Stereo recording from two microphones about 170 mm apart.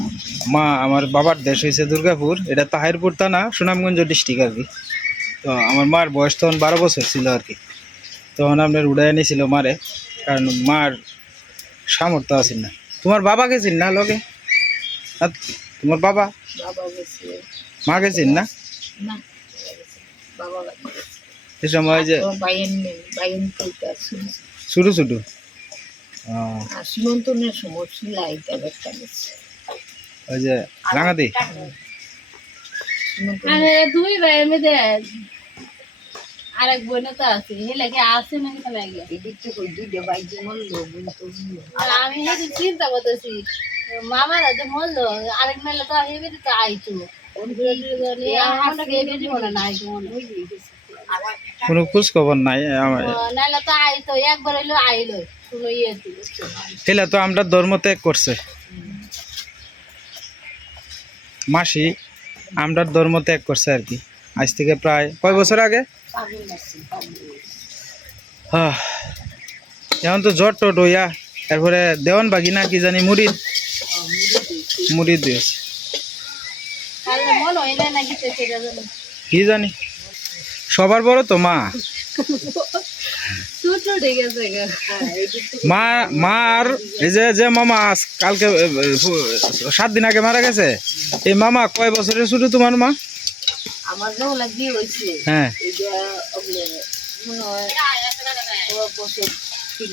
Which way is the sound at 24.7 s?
5° right (ahead or behind).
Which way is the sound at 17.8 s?
10° right (ahead or behind).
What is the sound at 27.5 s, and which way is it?
Speech, 10° right (ahead or behind).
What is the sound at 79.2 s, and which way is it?
Speech, 5° right (ahead or behind).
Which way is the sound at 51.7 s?
5° right (ahead or behind).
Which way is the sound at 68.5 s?
10° right (ahead or behind).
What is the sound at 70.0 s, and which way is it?
Speech, 10° right (ahead or behind).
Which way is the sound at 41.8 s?
15° left (ahead or behind).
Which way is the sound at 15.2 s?
10° right (ahead or behind).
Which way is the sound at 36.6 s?
40° left (ahead or behind).